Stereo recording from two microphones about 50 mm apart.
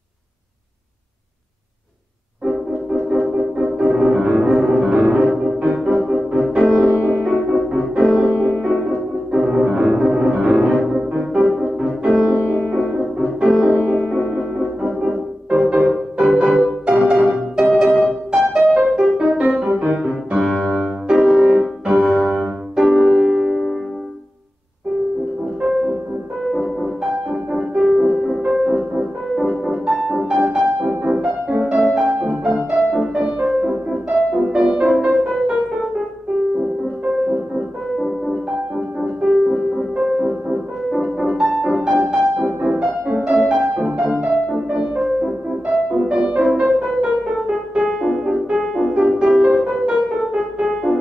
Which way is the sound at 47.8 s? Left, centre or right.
Centre.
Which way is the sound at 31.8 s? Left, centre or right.
Centre.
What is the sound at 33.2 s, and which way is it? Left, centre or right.
Music, right.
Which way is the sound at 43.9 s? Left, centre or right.
Right.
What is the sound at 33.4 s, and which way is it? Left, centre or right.
Music, centre.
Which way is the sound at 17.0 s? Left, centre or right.
Centre.